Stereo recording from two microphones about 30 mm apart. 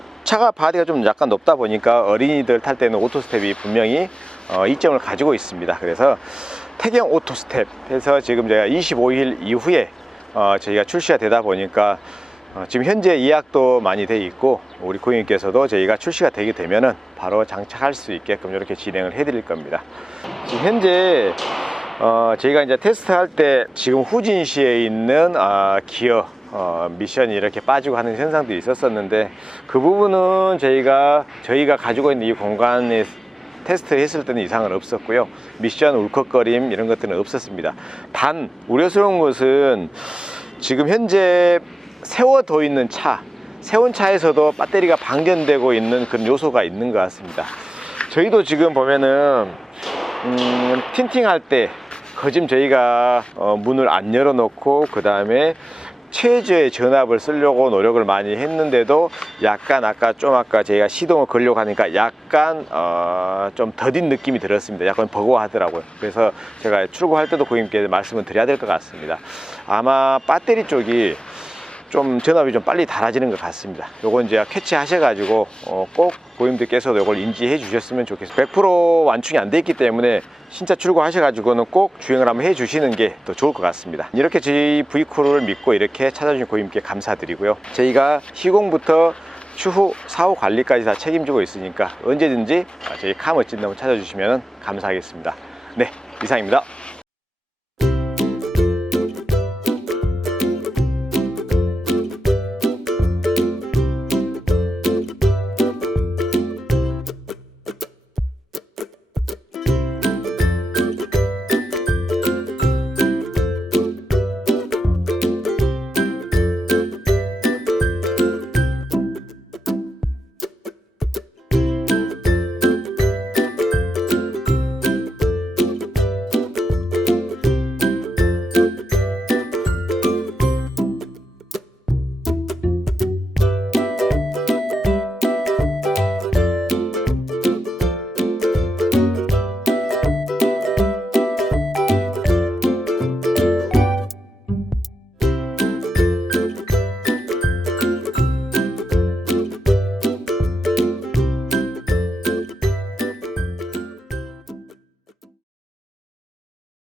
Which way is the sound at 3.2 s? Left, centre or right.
Left.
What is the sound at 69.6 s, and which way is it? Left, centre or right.
Speech, right.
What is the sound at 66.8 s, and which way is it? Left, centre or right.
Speech, right.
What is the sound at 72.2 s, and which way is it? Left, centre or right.
Speech, right.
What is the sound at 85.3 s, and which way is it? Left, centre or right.
Speech, centre.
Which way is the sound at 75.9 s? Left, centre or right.
Left.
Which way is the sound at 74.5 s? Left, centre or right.
Centre.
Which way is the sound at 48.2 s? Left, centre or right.
Right.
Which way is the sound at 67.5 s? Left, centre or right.
Centre.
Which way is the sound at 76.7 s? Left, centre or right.
Right.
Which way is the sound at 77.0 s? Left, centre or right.
Centre.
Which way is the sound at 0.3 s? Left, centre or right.
Right.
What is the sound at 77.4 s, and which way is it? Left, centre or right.
Speech, right.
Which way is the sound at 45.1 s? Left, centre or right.
Right.